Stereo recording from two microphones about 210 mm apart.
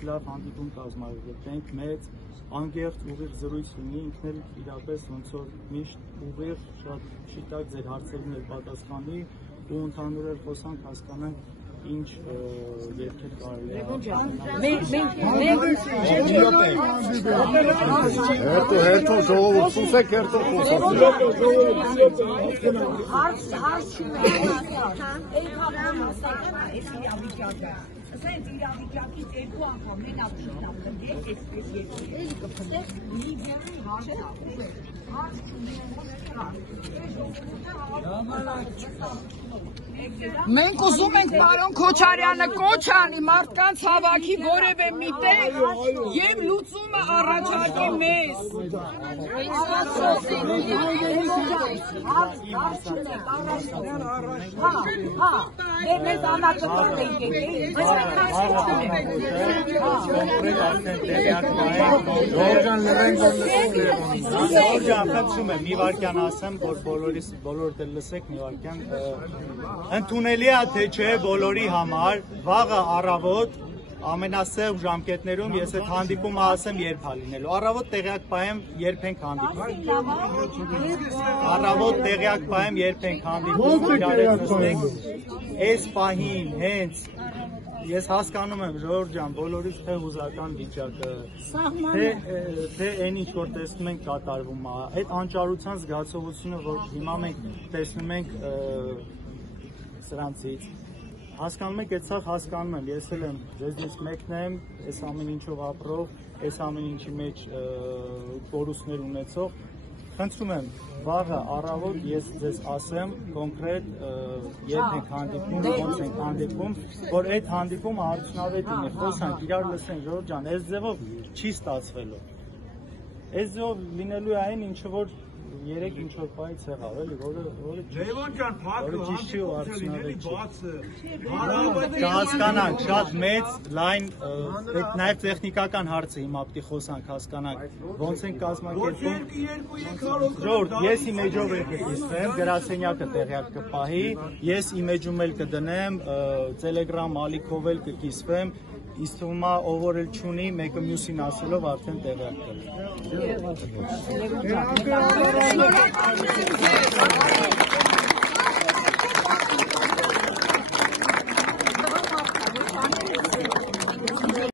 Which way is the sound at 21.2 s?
35° right (ahead or behind).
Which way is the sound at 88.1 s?
5° right (ahead or behind).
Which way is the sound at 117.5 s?
10° right (ahead or behind).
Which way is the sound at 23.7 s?
50° right (ahead or behind).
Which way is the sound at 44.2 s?
35° right (ahead or behind).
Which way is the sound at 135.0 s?
Centre (ahead or behind).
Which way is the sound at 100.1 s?
10° right (ahead or behind).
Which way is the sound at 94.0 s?
10° right (ahead or behind).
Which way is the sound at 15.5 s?
50° right (ahead or behind).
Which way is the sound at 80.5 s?
45° right (ahead or behind).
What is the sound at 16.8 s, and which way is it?
Speech, 45° right (ahead or behind).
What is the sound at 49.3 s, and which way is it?
Speech, 50° right (ahead or behind).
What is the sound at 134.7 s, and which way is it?
Speech, 15° right (ahead or behind).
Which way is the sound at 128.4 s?
10° right (ahead or behind).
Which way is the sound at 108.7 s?
10° right (ahead or behind).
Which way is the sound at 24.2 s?
25° right (ahead or behind).